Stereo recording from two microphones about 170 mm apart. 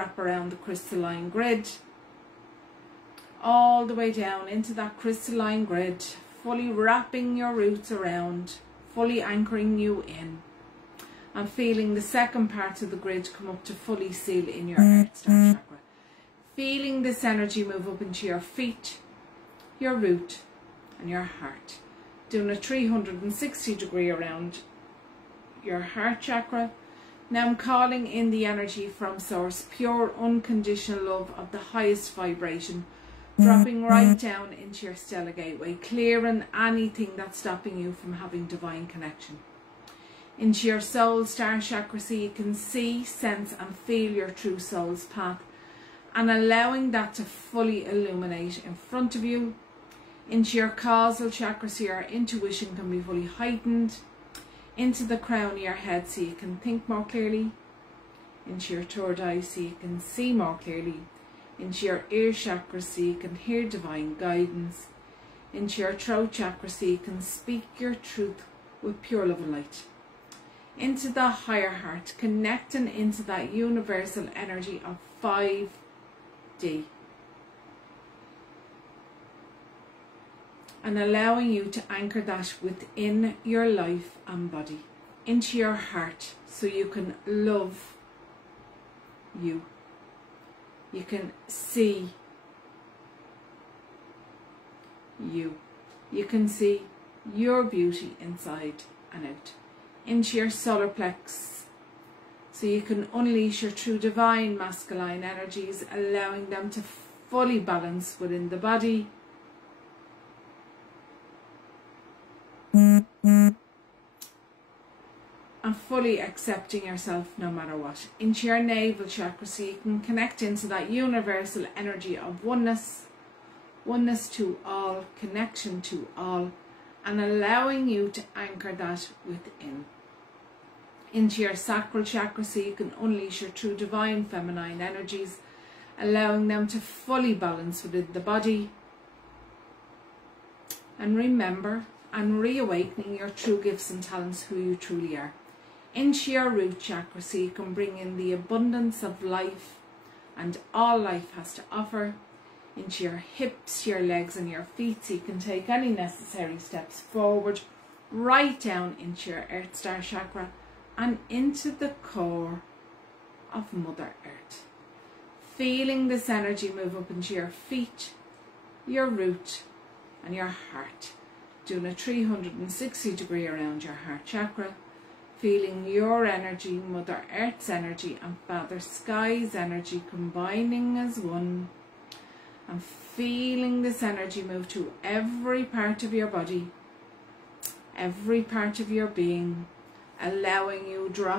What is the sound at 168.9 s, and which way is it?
A woman's voice, centre (ahead or behind).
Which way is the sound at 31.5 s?
Centre (ahead or behind).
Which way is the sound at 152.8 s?
Centre (ahead or behind).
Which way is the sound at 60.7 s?
5° left (ahead or behind).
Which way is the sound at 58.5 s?
5° left (ahead or behind).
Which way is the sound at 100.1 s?
5° left (ahead or behind).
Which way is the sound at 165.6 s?
Centre (ahead or behind).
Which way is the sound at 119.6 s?
Centre (ahead or behind).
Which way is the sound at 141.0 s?
Centre (ahead or behind).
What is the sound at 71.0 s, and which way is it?
A woman's voice, centre (ahead or behind).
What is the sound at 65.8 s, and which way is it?
A woman's voice, centre (ahead or behind).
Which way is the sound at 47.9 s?
Centre (ahead or behind).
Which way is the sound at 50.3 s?
Centre (ahead or behind).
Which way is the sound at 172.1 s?
5° left (ahead or behind).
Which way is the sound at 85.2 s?
Centre (ahead or behind).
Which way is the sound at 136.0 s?
Centre (ahead or behind).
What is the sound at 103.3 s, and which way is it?
A woman's voice, centre (ahead or behind).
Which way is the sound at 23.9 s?
10° left (ahead or behind).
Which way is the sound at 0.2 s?
Centre (ahead or behind).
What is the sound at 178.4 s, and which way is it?
A woman's voice, 5° left (ahead or behind).